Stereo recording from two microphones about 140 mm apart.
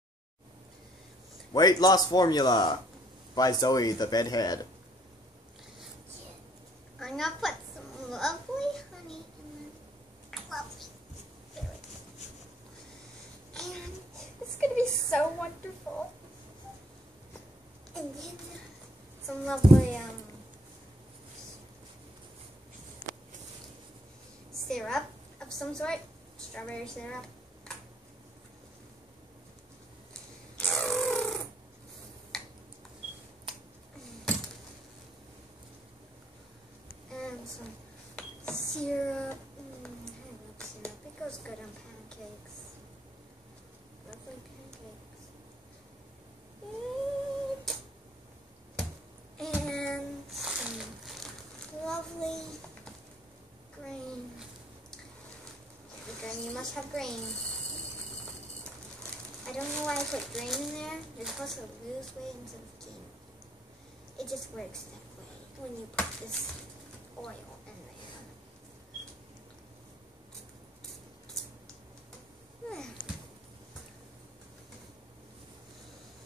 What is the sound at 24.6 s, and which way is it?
A woman's voice, 5° left (ahead or behind).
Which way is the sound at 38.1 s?
5° left (ahead or behind).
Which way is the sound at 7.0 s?
Centre (ahead or behind).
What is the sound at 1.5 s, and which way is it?
Speech, 30° left (ahead or behind).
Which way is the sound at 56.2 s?
5° left (ahead or behind).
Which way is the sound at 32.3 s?
5° left (ahead or behind).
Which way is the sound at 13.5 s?
5° left (ahead or behind).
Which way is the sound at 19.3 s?
Centre (ahead or behind).